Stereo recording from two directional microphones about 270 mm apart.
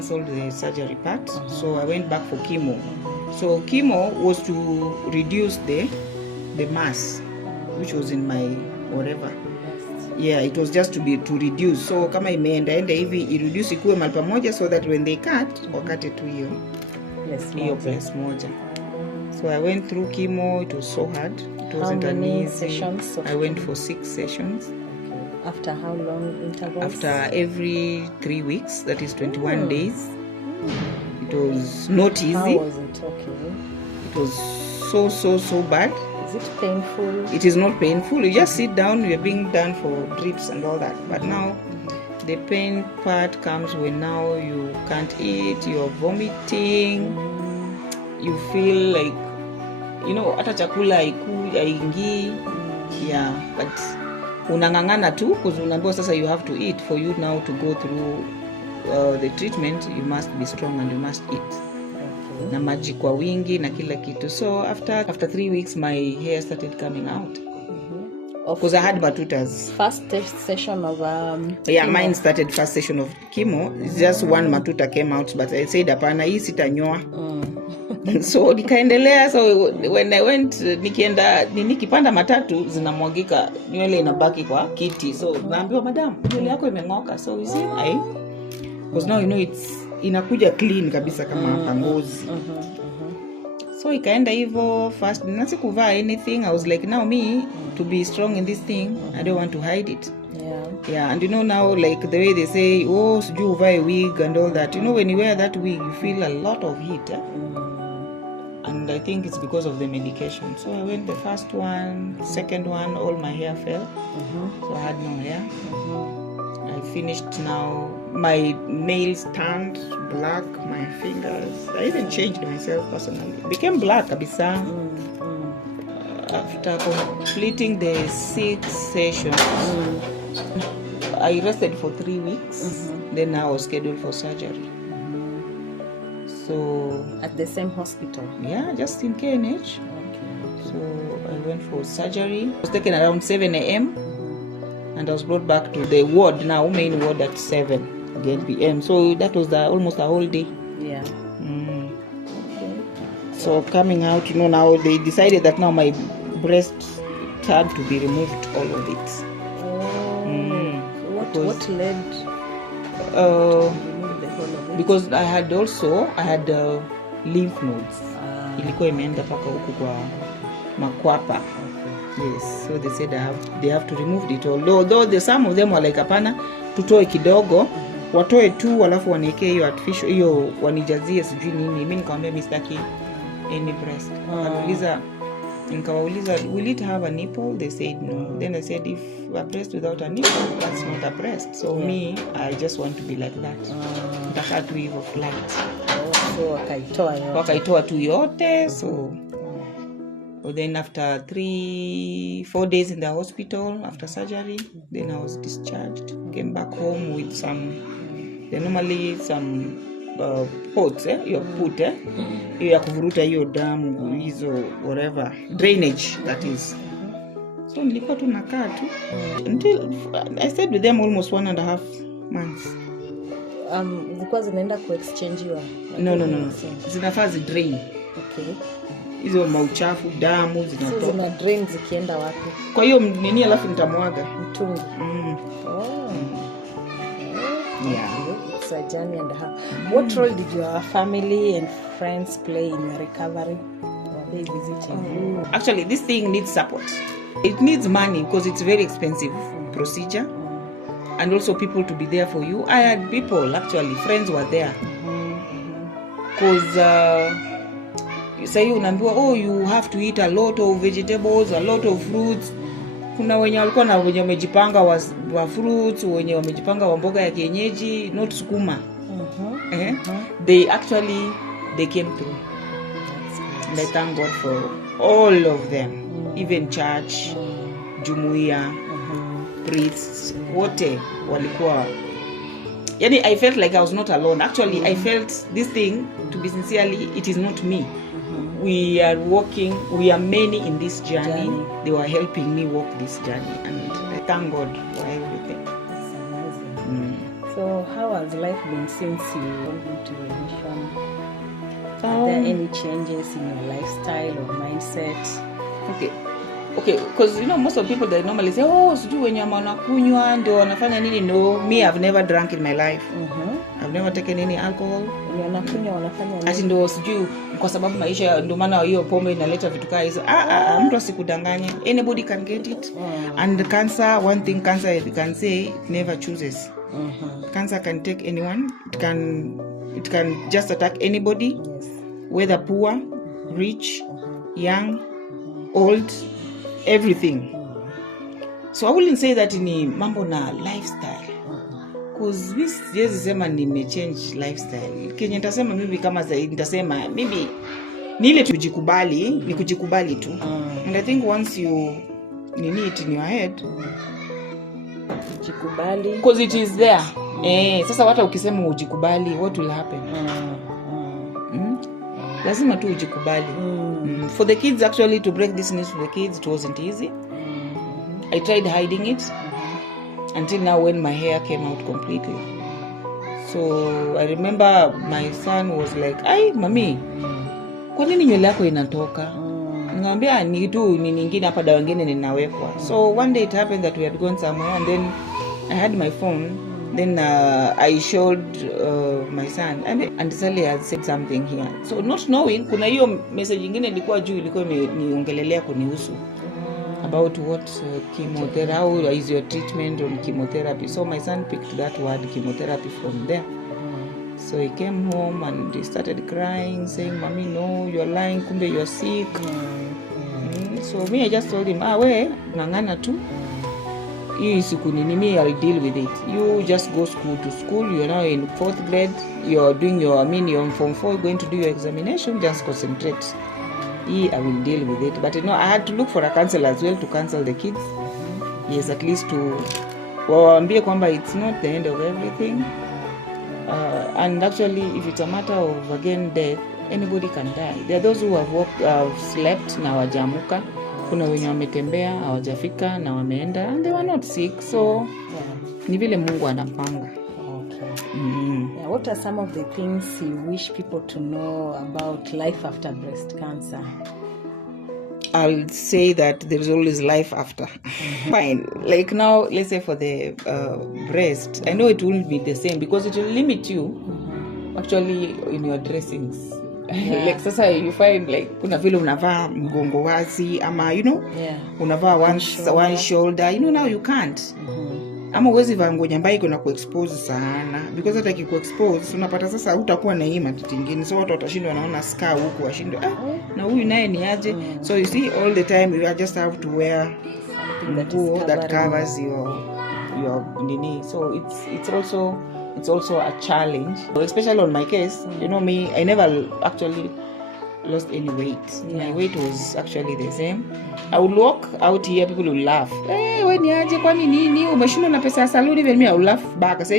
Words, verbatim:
Sold the surgery part, uh-huh. So I went back for chemo. So chemo was to reduce the the mass which was in my whatever. Yeah, it was just to be to reduce. So kama imeenda enda hivi i reduce ikuwe mahali pamoja so that when they cut wakate tu hiyo. Yes, hiyo place moja. So I went through chemo. It was so hard. It wasn't an easy. Sessions I went for six sessions. Okay. After how long intervals? After every three weeks. That is twenty-one mm. days. Mm. It was not easy. How was it? Okay. It was so so so bad. Is it painful? It is not painful. You just sit down. You are being done for drips and all that. But now the pain part comes when now you can't eat. You are vomiting. Mm. You feel like, you know, hata chakula haiku haingii. Yeah, but unangangana tu because unaambiwa sasa you have to eat. For you now to go through uh, the treatment, you must be strong and you must eat. Na maji kwa wingi na kila kitu. So after after three weeks my hair started coming out. Because mm-hmm. I had matutas. First session of um yeah chemo. Mine started first session of chemo. It's just one matuta came out, but I said hapana hii sitanyoa. Mm. So nikaendelea. So when I went nikienda nikipanda matatu zinamwagika nywele inabaki kwa kiti. So naambiwa madam nywele yako imeng'oka. So you see I because now you know it's inakuja clean kabisa kama mm-hmm. ngozi. Mm-hmm. Mm-hmm. So ikaenda hivyo first nasi kuvaa anything. I was like now me mm-hmm. to be strong in this thing mm-hmm. I don't want to hide it. Yeah. Yeah, and you know now like the way they say oh sijui uvae wig and all that. You know when you wear that wig you feel a lot of heat. Eh? Mm-hmm. And I think it's because of the medication. So I went the first one, second one, all my hair fell. Mm-hmm. So I had no hair. Mm-hmm. I finished now. My nails turned black, my fingers. I even changed myself personally. It became black, kabisa. Mm-hmm. After completing the six sessions, mm-hmm. I rested for three weeks. Mm-hmm. Then I was scheduled for surgery. So at the same hospital? Yeah, just in K N H. Okay. So I went for surgery. I was taken around seven a.m. Mm-hmm. and I was brought back to the ward, now main ward at seven again p m. So that was the, almost a whole day. Yeah. Mm. Okay. So coming out, you know, now they decided that now my breast had to be removed, all of it. Oh. Mm. What, what led? Uh, because I had also I had uh, lymph nodes. Ah. Ilikuwa imeenda paka huku kwa makwapa. Okay. Yes, so they said I have, they have to remove it. Although though the some of them were like hapana tutoe kidogo, mm-hmm. watoe tu alafu waniweke hiyo artificial hiyo wanijazie sijui nini. Mimi nikamwambia mimi sitaki any breast. Akauliza ah. nikawauliza will it have a nipple? They said no. Then I said if a breast without a nipple that's not a breast. So yeah. me I just want to be like that. Nataka tu hivyo flat. So wakaitoa yote. Wakaitoa tu yote. So well, then after three, four days in the hospital after surgery, then I was discharged. Came back home with some, they normally some uh, pots, eh? Your put, eh? You have to kuvuruta hiyo damu, hizo whatever drainage that is. So nilikuwa tu nakaa tu until I stayed with them almost one and a half months. Um, zilikuwa zinaenda ku exchange you? No, no, no. Zinafaa zi drain. Okay. Hizo mauchafu damu zinatoka. So zina drain zikienda wapi? Kwa hiyo nini alafu nitamwaga mtungi. Mm. Oh. Mm. Yeah. It's a journey and a half. Mm. What role did your family and friends play in your recovery? Were they visiting you? Actually, this thing needs support. It needs money because it's very expensive mm. procedure. Mm. And also people to be there for you. I had people, actually, friends were there. Because mm-hmm. uh, Sasa hiyo unaambiwa oh you have to eat a lot of vegetables, a lot of fruits. Kuna wenye walikuwa na wenye wamejipanga wa, wa fruits, wenye wamejipanga wa mboga ya kienyeji, not sukuma. Uh-huh. Eh? Uh-huh. They actually they came through. And I thank God for all of them. Mm. Even church, mm. jumuiya, uh-huh. priests, wote walikuwa. Yani I felt like I was not alone. Actually, mm. I felt this thing, to be sincerely, it is not me. Mm-hmm. We are walking, we are many in this journey. journey. They were helping me walk this journey, and I thank God for everything. That's amazing. Mm. So how has life been since you went into remission? Um, are there any changes in your lifestyle or mindset? Okay. Okay, because you know most of the people that normally say, oh, sijui wenye wanakunywa ndio wanafanya nini. No, me I've never drank in my life. Mhm. I've never taken any alcohol. Wenye wanakunywa wanafanya nini? Ati ndio sijui kwa sababu maisha ndio maana hiyo pombe inaleta vitu kama hizo. Ah ah, mtu asikudanganye. Anybody can get it. Mm. And cancer, one thing cancer you can say it never chooses. Mhm. Cancer can take anyone. It can it can just attack anybody. Yes. Whether poor, mm-hmm. rich, mm-hmm. young, mm-hmm. old, everything. So I wouldn't say that ni mambo na lifestyle, because we siwezi sema nime change lifestyle. Kenye nitasema mimi kama zaidi nitasema maybe ni ile tujikubali, ni kujikubali tu. And I think once you nini it in your head, kujikubali, because it is there. Eh, sasa hata ukisema ujikubali, what will happen? Mm. Lazima tu ujikubali. Mm. For the kids actually to break this news to the kids, it wasn't easy. Mm. I tried hiding it mm-hmm. until now when my hair came out completely. So I remember my son was like, "Ai mami, kwa nini nywele yako inatoka?" Ngambia ni tu ni nyingine hapa dawa nyingine ninawekwa. So one day it happened that we had gone somewhere, and then I had my phone. Then uh, I showed uh, my son, and, and Sally had said something here. So not knowing, kuna hiyo message nyingine ilikuwa juu ilikuwa niongelelea kunihusu about what uh, chemotherapy, how is your treatment on chemotherapy. So my son picked that word chemotherapy from there. So he came home and he started crying, saying, "Mommy, no, you're lying, kumbe you're sick." Mm. So me, I just told him, ah, we, ngangana tu. You siku nini, me, I'll deal with it. You just go school to school. You're now in fourth grade. You're doing your, I mean, you're in form four, you're going to do your examination. Just concentrate. Yeah, I will deal with it. But you know, I had to look for a counselor as well to counsel the kids. Yes, at least to, well, ambie kwamba it's not the end of everything. Uh, and actually, if it's a matter of, again, death, anybody can die. There are those who have walked, uh, slept, na wajamuka. Kuna wenye wametembea, hawajafika, na wameenda, and they were not sick. So, ni vile Mungu anapanga. Okay. Mm. Yeah, what are some of the things you wish people to know about life after breast cancer? I'll say that there's always life after. Fine. Like now, let's say for the uh, breast, I know it won't be the same because it will limit you mm-hmm. actually in your dressings. Yeah. Like sasa you find like kuna vile unavaa mgongo wazi ama you know yeah. unavaa one shoulder. one shoulder you know now you can't. Mm-hmm. Ama uwezi vaa nguo nyambai kuna kuexpose sana because hata kikuexpose unapata sasa utakuwa na hii matiti nyingine, so watu watashindwa wanaona scar huko washindwe ah na huyu naye ni aje. Mm. So you see all the time you just have to wear something that, that covers your your nini. So it's it's also it's also a challenge, especially on my case. Mm. You know me, I never actually lost any weight. Yeah. My weight was actually the same. I would walk out here, people will laugh. Hey, when you aje kwani nini umeshindwa na pesa ya saluni, then me I will laugh back. I say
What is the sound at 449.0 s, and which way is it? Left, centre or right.
Speech, centre.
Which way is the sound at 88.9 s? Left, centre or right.
Left.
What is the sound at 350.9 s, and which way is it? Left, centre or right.
A woman's voice, left.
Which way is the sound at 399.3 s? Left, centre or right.
Left.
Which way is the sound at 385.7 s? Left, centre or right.
Left.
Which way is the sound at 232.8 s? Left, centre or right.
Left.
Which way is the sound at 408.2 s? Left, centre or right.
Left.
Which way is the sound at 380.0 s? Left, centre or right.
Centre.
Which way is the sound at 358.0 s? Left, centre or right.
Centre.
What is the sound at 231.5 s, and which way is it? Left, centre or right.
Speech, centre.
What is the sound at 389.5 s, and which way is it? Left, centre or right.
Speech, left.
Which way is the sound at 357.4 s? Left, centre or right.
Left.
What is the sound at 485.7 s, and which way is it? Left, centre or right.
Speech, left.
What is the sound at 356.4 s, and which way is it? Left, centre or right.
Speech, centre.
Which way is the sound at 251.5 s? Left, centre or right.
Left.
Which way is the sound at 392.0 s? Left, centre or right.
Centre.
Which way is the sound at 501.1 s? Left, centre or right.
Left.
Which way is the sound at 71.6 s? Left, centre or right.
Left.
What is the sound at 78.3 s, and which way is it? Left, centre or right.
Speech, left.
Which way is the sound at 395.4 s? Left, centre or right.
Left.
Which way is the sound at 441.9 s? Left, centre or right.
Left.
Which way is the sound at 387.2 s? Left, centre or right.
Left.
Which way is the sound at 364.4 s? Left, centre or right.
Left.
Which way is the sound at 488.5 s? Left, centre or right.
Left.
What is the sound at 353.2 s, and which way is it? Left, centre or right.
Speech, left.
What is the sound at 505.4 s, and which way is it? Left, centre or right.
Speech, left.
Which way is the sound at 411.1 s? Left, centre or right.
Left.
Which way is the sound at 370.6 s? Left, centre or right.
Left.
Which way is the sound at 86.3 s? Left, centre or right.
Left.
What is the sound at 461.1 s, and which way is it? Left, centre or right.
Speech, left.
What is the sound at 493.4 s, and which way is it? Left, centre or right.
Speech, left.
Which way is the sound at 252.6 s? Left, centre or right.
Left.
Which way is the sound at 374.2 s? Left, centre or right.
Left.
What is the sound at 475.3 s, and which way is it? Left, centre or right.
Speech, left.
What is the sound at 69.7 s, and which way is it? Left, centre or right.
Speech, centre.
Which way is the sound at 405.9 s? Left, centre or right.
Left.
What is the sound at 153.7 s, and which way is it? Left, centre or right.
Speech, left.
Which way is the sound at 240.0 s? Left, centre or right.
Centre.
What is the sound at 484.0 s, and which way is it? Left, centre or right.
Speech, left.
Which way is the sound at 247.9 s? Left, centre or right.
Left.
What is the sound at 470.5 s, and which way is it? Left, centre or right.
Speech, left.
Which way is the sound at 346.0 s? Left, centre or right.
Left.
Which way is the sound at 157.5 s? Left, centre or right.
Left.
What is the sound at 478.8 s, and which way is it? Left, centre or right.
Speech, left.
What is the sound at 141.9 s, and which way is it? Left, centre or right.
Speech, left.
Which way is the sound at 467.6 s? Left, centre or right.
Left.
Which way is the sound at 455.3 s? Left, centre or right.
Left.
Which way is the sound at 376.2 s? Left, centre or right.
Left.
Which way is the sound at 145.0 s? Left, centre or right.
Left.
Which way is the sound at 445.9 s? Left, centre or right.
Left.